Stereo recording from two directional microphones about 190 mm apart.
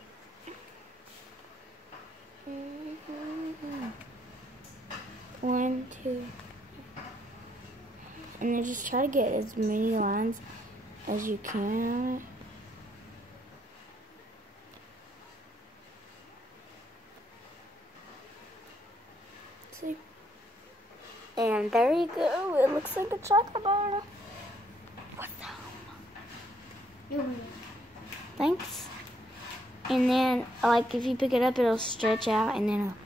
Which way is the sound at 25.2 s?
5° right (ahead or behind).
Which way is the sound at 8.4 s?
45° right (ahead or behind).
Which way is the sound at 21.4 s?
5° right (ahead or behind).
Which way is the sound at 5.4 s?
45° right (ahead or behind).